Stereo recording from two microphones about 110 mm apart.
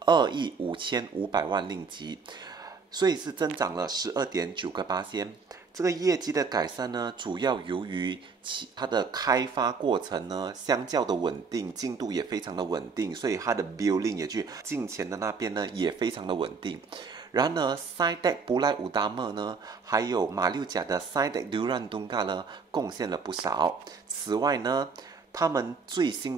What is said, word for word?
二亿五千五百万令吉，所以是增长了 百分之十二点九。这个业绩的改善呢，主要由于其它的开发过程呢相较的稳定，进度也非常的稳定，所以它的 billing 也去进钱的那边呢也非常的稳定。然而 Sidek Bulai Utama 呢，还有马六甲的 Sidek Durian Tunggal 呢，贡献了不少。此外呢，他们最新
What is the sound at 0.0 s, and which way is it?
Speech, 45° right (ahead or behind).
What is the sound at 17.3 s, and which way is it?
Speech, 40° right (ahead or behind).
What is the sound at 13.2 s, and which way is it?
Speech, 30° right (ahead or behind).